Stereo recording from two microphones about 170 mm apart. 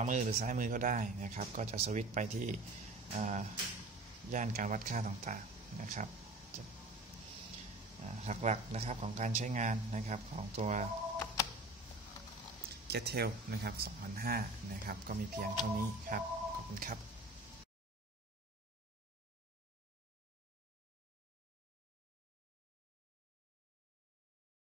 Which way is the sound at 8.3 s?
40° right (ahead or behind).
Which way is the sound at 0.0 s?
45° right (ahead or behind).